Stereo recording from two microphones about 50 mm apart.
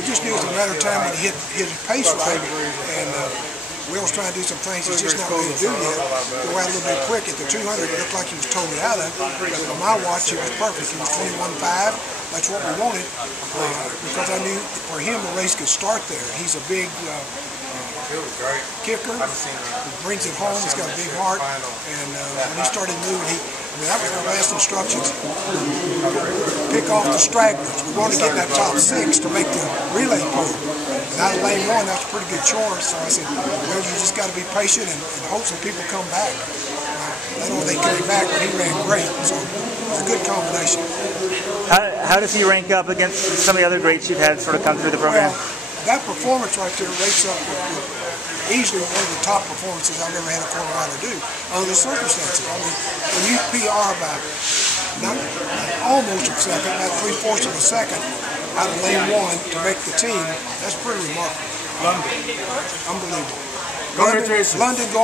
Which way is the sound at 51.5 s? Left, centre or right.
Centre.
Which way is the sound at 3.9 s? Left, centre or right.
Centre.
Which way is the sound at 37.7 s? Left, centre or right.
Centre.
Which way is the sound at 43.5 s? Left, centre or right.
Right.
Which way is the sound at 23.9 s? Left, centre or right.
Centre.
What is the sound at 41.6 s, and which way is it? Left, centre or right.
A man's voice, right.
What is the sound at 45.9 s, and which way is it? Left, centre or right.
Speech, centre.